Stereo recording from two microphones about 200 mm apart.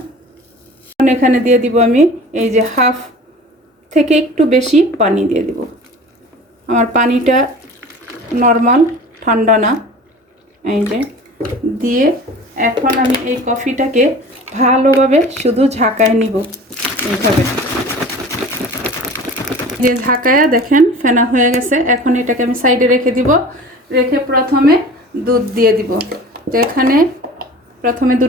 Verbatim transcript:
এখন এখানে দিয়ে দিব আমি এই যে হাফ থেকে একটু বেশি পানি দিয়ে দিব। আমার পানিটা নরমাল, ঠান্ডা না। এই যে দিয়ে এখন আমি এই কফিটাকে ভালোভাবে শুধু ঝাঁকায় নিব এইভাবে। যে ঝাঁকায়া দেখেন ফেনা হয়ে গেছে। এখন এটাকে আমি সাইডে রেখে দিব। রেখে প্রথমে দুধ দিয়ে দিব। তো এখানে প্রথমে দুধ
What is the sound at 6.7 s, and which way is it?
A woman's voice, 35° right (ahead or behind).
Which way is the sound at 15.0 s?
30° right (ahead or behind).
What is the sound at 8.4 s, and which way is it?
A woman's voice, 40° right (ahead or behind).